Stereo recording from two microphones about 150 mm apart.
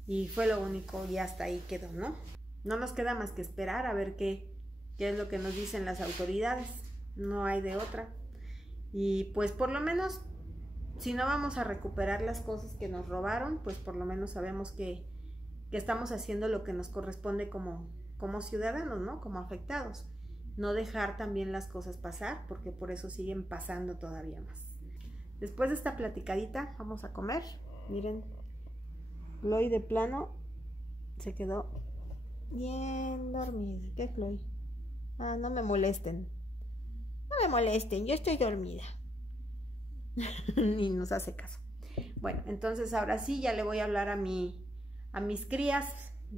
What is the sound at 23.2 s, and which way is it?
A woman's voice, 10° right (ahead or behind).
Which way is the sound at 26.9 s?
15° left (ahead or behind).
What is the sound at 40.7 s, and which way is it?
A woman's voice, 30° left (ahead or behind).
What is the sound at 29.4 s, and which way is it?
Speech, 15° left (ahead or behind).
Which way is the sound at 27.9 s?
40° left (ahead or behind).